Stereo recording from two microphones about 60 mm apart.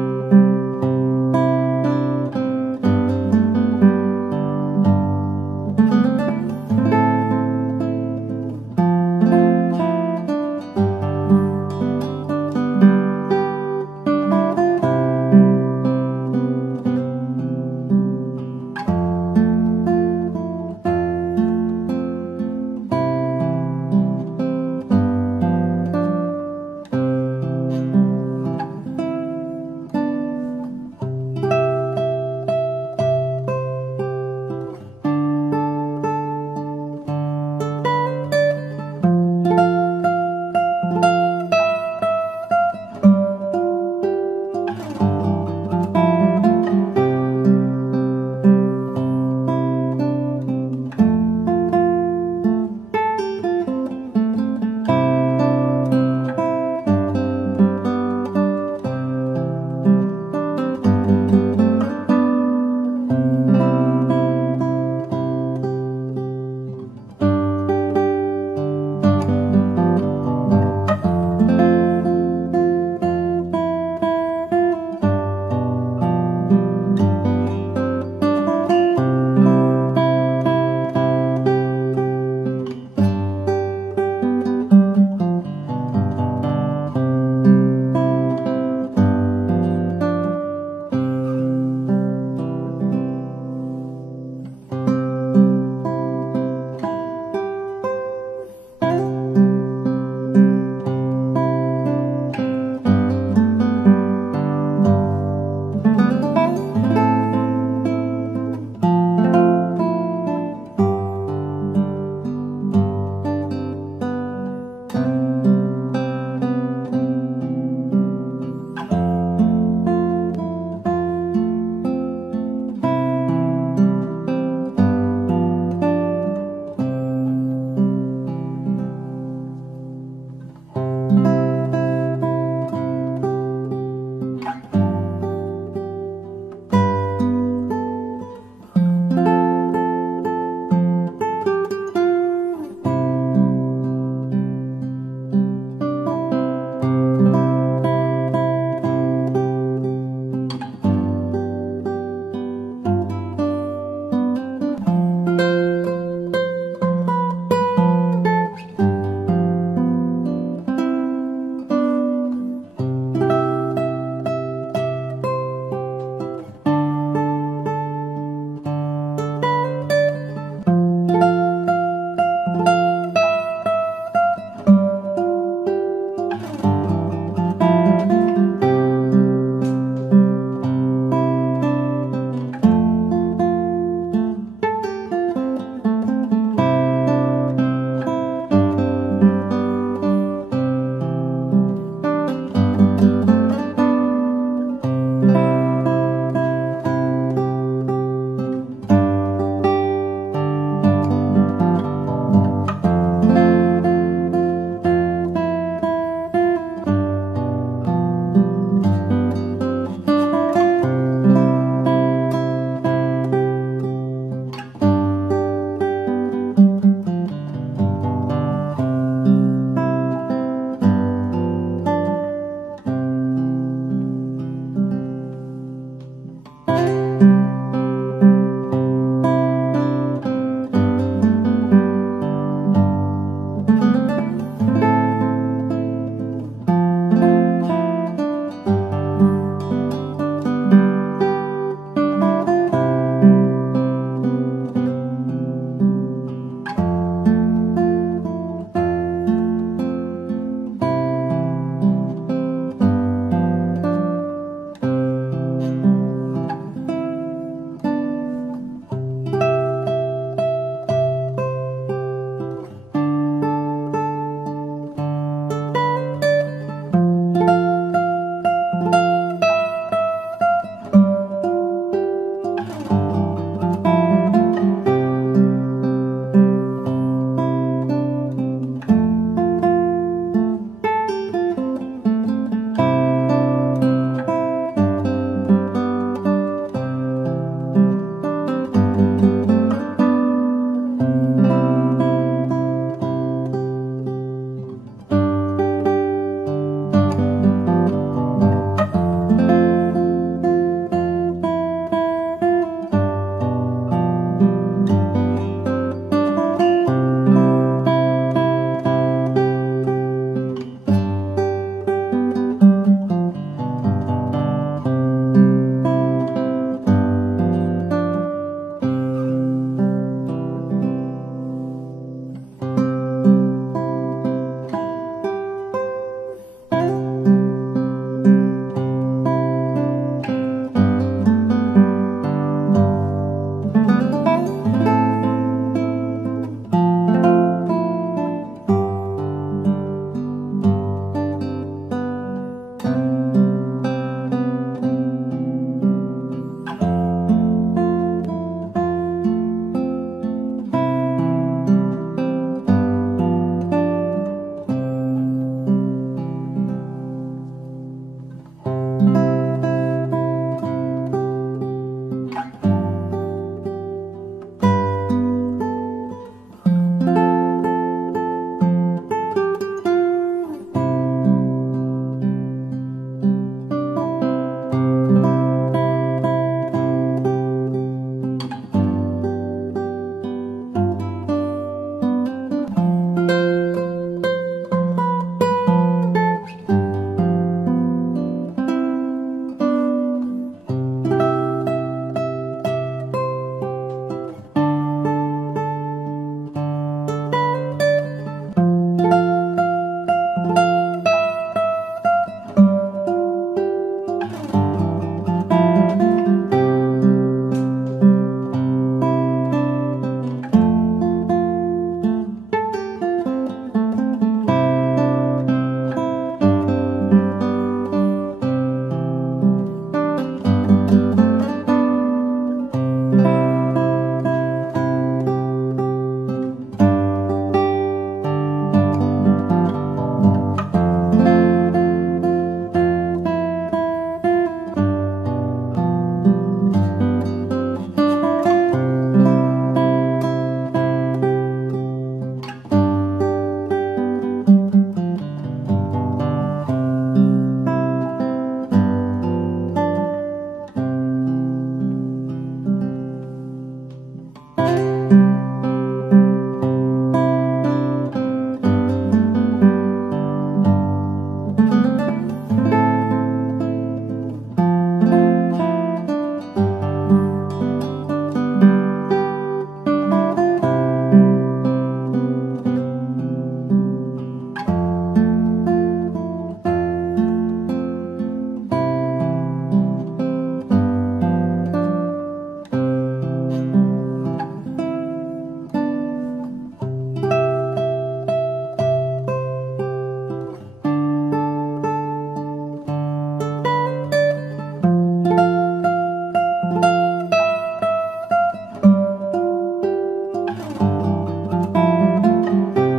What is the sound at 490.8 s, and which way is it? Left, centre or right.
Music, centre.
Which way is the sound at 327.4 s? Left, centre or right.
Centre.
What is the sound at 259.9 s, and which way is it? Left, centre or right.
Music, centre.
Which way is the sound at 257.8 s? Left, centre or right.
Centre.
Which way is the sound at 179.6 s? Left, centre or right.
Centre.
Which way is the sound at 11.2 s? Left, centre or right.
Right.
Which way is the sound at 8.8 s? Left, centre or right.
Centre.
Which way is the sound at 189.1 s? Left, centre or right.
Centre.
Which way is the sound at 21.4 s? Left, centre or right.
Centre.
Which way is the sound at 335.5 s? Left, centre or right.
Centre.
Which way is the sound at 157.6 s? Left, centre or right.
Centre.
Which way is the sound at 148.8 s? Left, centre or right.
Centre.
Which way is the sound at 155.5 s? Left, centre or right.
Centre.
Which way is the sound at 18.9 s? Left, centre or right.
Centre.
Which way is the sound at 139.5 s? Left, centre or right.
Centre.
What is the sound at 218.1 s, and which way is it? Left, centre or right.
Music, centre.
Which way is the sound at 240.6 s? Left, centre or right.
Centre.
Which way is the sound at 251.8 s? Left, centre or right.
Centre.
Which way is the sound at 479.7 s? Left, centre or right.
Centre.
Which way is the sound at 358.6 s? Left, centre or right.
Centre.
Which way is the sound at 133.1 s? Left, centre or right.
Right.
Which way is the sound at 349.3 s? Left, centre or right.
Centre.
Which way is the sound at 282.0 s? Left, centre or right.
Centre.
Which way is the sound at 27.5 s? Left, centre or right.
Centre.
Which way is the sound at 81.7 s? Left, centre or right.
Left.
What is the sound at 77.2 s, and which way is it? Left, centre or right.
Music, right.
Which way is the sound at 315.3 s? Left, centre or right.
Centre.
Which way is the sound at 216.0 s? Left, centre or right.
Right.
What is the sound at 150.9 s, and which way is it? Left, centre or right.
Music, centre.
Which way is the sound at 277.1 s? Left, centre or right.
Centre.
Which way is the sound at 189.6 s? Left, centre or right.
Centre.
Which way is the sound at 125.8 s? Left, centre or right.
Centre.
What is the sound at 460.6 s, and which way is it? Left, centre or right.
Music, right.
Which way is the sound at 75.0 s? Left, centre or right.
Centre.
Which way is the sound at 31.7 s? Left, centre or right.
Centre.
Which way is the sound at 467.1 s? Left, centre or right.
Right.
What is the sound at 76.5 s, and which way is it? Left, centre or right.
Music, centre.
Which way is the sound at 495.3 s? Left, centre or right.
Centre.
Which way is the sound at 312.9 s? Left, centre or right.
Centre.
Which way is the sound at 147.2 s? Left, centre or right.
Right.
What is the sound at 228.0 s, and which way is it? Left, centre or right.
Music, right.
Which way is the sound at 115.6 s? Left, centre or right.
Centre.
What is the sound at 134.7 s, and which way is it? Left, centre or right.
Music, centre.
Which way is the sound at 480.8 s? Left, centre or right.
Centre.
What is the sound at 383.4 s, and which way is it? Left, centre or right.
Music, centre.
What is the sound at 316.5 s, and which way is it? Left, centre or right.
Music, centre.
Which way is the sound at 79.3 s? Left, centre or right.
Right.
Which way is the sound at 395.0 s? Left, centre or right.
Right.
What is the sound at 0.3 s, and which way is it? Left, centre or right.
Music, centre.